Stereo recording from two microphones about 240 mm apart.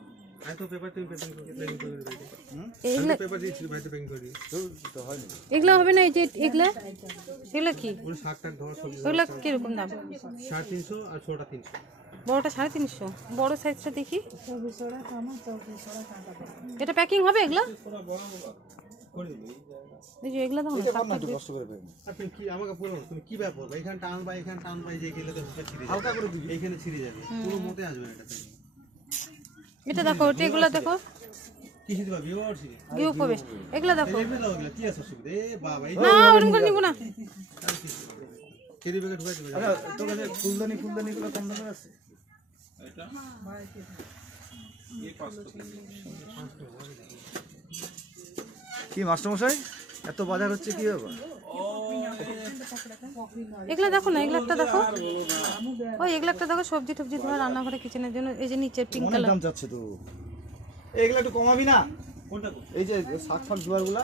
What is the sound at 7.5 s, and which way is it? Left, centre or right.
Speech, centre.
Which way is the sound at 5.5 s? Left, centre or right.
Right.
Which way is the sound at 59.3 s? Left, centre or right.
Left.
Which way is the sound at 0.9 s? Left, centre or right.
Right.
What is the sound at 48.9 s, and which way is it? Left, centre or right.
Speech, centre.